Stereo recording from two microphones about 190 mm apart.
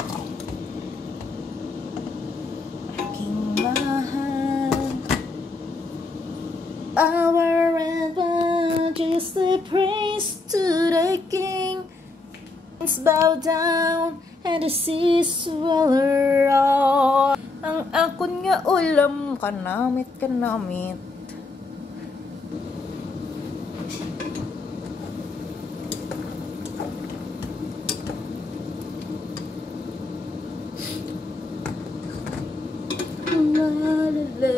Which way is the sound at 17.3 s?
5° right (ahead or behind).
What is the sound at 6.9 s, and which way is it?
Child singing, 10° right (ahead or behind).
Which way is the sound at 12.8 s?
15° right (ahead or behind).